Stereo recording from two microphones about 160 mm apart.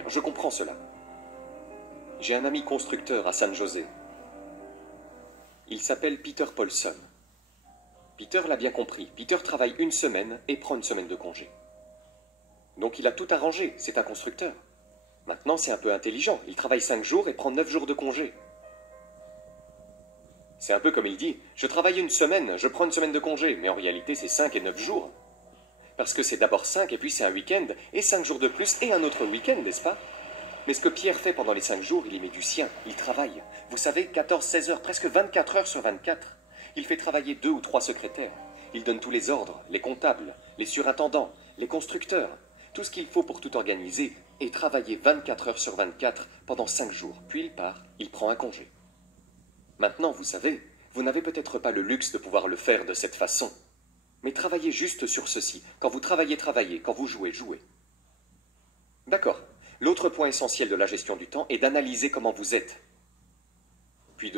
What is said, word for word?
Je comprends cela. J'ai un ami constructeur à San José. Il s'appelle Peter Paulson. Peter l'a bien compris. Peter travaille une semaine et prend une semaine de congé. Donc il a tout arrangé, c'est un constructeur. Maintenant c'est un peu intelligent, il travaille cinq jours et prend neuf jours de congé. C'est un peu comme il dit, je travaille une semaine, je prends une semaine de congé, mais en réalité c'est cinq et neuf jours. Parce que c'est d'abord cinq et puis c'est un week-end, et cinq jours de plus et un autre week-end, n'est-ce pas? Mais ce que Pierre fait pendant les cinq jours, il y met du sien, il travaille. Vous savez, quatorze seize heures, presque vingt-quatre heures sur vingt-quatre. Il fait travailler deux ou trois secrétaires. Il donne tous les ordres, les comptables, les surintendants, les constructeurs. Tout ce qu'il faut pour tout organiser et travailler vingt-quatre heures sur vingt-quatre pendant cinq jours. Puis il part, il prend un congé. Maintenant, vous savez, vous n'avez peut-être pas le luxe de pouvoir le faire de cette façon. Mais travaillez juste sur ceci. Quand vous travaillez, travaillez. Quand vous jouez, jouez. D'accord. L'autre point essentiel de la gestion du temps est d'analyser comment vous êtes.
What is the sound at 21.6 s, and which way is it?
Speech, 45° right (ahead or behind).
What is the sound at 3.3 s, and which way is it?
Music, 40° right (ahead or behind).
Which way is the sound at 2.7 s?
45° right (ahead or behind).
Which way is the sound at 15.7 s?
40° right (ahead or behind).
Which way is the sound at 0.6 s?
40° right (ahead or behind).